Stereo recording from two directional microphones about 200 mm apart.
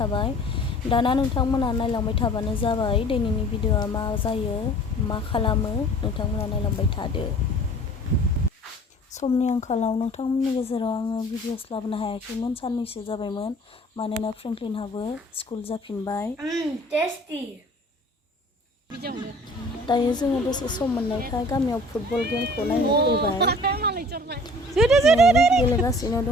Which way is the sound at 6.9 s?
25° left (ahead or behind).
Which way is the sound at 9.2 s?
35° left (ahead or behind).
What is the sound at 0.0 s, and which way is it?
Speech, 25° left (ahead or behind).